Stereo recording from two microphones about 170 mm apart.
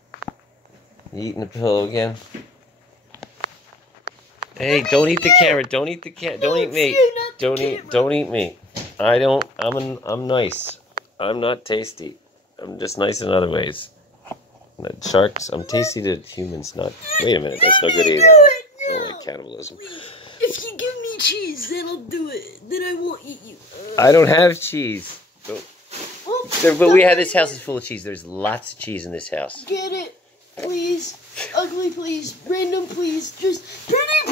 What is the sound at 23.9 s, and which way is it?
Speech, 15° left (ahead or behind).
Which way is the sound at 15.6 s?
20° left (ahead or behind).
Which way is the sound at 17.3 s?
25° left (ahead or behind).